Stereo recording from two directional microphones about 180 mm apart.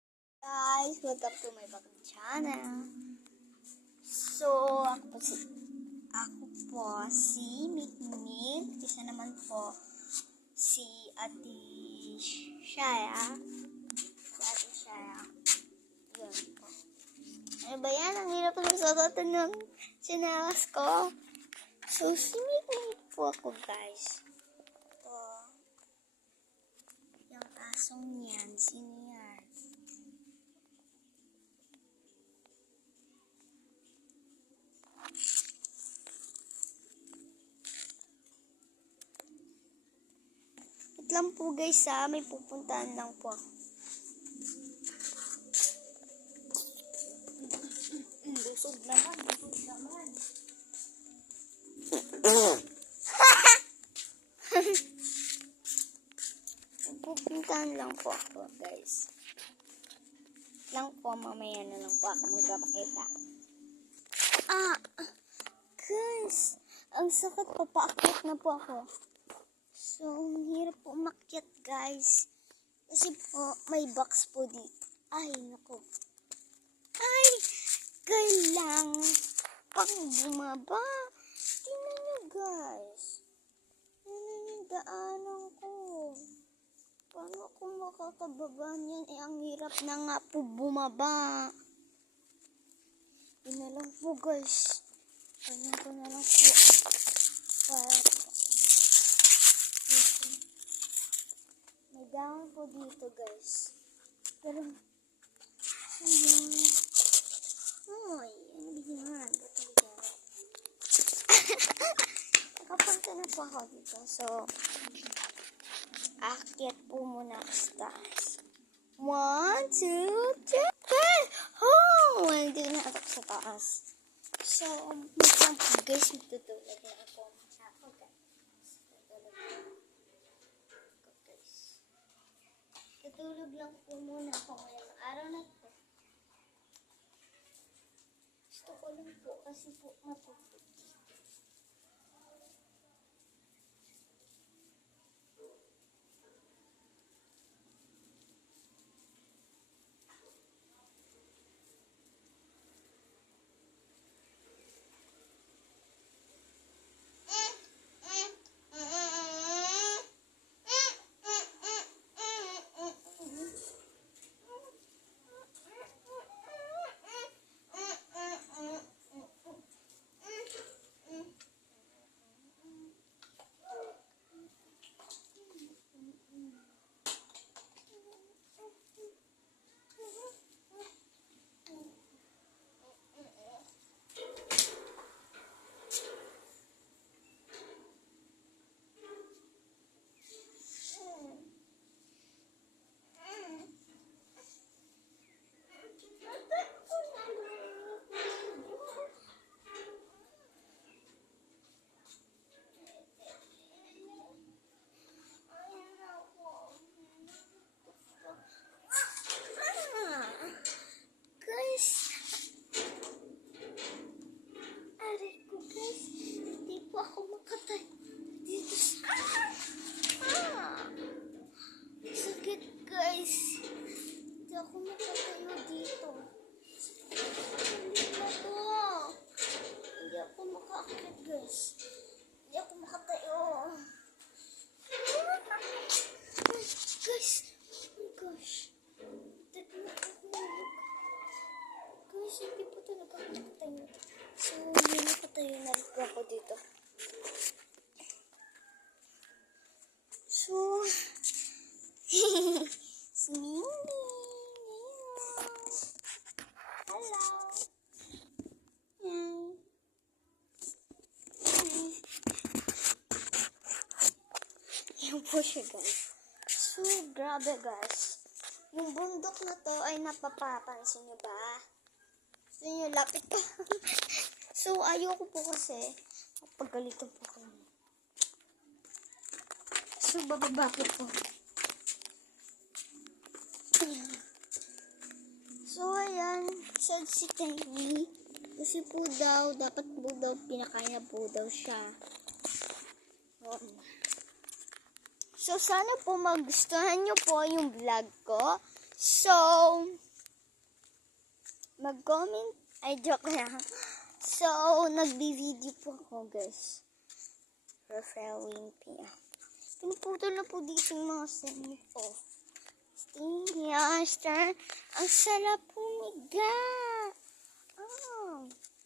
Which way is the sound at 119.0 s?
10° right (ahead or behind).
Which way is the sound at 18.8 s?
10° right (ahead or behind).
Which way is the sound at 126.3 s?
45° right (ahead or behind).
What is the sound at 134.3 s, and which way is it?
Speech, 15° left (ahead or behind).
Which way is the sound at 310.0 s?
5° left (ahead or behind).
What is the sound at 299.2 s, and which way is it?
Child singing, 15° right (ahead or behind).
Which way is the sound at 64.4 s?
5° right (ahead or behind).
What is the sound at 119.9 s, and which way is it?
Whimper, 15° right (ahead or behind).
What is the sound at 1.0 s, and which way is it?
A woman's voice, 5° left (ahead or behind).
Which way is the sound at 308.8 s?
15° right (ahead or behind).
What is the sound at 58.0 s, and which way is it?
Speech, 10° right (ahead or behind).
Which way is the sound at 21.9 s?
35° right (ahead or behind).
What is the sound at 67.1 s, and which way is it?
Speech, 35° right (ahead or behind).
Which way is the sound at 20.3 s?
10° right (ahead or behind).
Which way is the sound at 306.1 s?
Centre (ahead or behind).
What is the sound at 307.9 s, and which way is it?
Speech, 15° left (ahead or behind).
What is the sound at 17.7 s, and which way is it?
A woman's voice, 10° right (ahead or behind).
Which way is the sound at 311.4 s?
35° left (ahead or behind).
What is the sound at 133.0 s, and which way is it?
Child singing, 35° left (ahead or behind).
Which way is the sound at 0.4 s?
20° left (ahead or behind).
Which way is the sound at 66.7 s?
30° right (ahead or behind).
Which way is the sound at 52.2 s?
20° left (ahead or behind).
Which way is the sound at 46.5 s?
15° right (ahead or behind).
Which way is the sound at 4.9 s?
15° right (ahead or behind).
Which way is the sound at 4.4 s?
5° right (ahead or behind).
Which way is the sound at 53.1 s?
15° left (ahead or behind).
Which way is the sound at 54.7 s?
70° left (ahead or behind).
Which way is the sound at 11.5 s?
10° right (ahead or behind).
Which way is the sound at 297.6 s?
10° left (ahead or behind).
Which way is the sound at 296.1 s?
10° right (ahead or behind).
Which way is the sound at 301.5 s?
15° right (ahead or behind).